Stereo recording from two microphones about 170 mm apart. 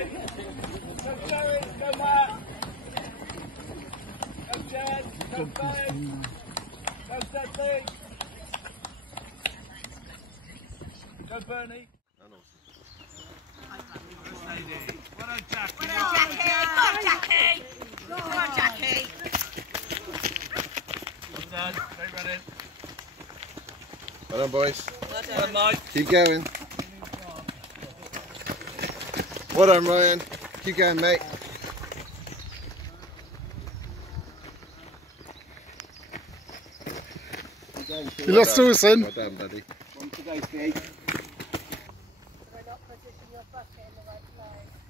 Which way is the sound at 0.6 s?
60° left (ahead or behind).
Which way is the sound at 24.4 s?
35° right (ahead or behind).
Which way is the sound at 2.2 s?
50° left (ahead or behind).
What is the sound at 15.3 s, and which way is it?
Speech, 85° right.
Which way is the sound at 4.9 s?
30° left (ahead or behind).